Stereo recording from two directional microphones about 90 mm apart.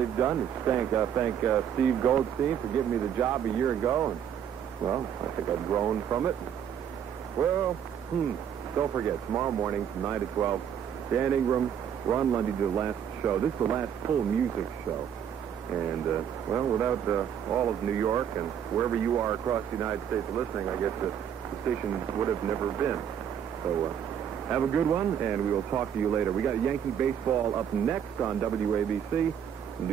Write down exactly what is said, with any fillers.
They've done is thank uh, thank uh, Steve Goldstein for giving me the job a year ago, and well, I think I've grown from it. Well, hmm, don't forget, tomorrow morning from nine to twelve, Dan Ingram, Ron Lundy do the last show. This is the last full music show. And, uh, well, without uh, all of New York and wherever you are across the United States listening, I guess the, the station would have never been. So, uh, have a good one, and we will talk to you later. We got Yankee baseball up next on W A B C.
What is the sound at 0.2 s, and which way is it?
Speech, 20° right (ahead or behind).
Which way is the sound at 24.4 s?
15° right (ahead or behind).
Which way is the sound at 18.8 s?
20° right (ahead or behind).